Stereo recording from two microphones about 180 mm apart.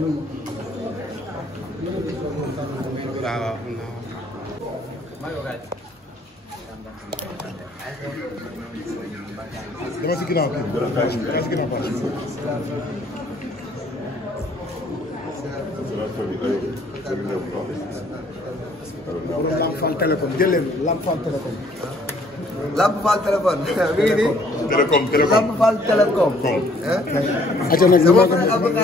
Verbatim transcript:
Brava, no. Deve seguir aqui. Deve seguir na parte. Lamp téléphone, jël leen lamp téléphone. Lamp téléphone. Télécom, télécom. Lamp télécom. Hein?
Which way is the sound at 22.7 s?
Centre (ahead or behind).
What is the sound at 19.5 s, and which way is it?
A man's voice, 60° left (ahead or behind).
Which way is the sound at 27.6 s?
55° left (ahead or behind).